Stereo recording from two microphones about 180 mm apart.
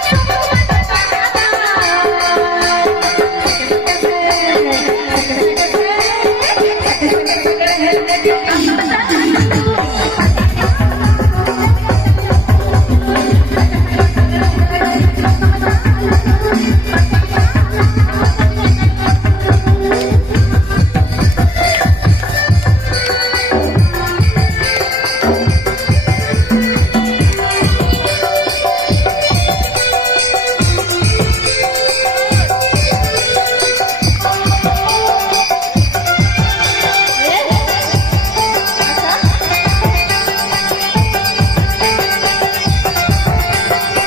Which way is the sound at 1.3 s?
30° right (ahead or behind).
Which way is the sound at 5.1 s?
35° right (ahead or behind).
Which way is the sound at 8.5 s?
90° right.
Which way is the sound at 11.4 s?
20° left (ahead or behind).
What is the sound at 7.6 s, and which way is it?
Music, 70° right (ahead or behind).